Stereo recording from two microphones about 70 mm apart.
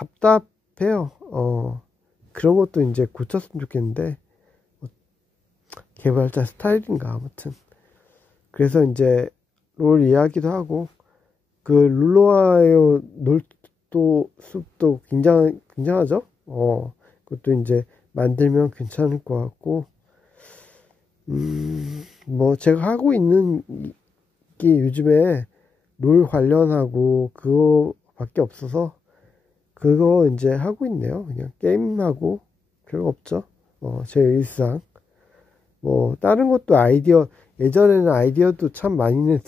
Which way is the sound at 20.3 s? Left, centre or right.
Centre.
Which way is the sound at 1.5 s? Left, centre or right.
Right.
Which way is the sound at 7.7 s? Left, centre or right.
Left.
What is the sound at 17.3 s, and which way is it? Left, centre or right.
Speech, left.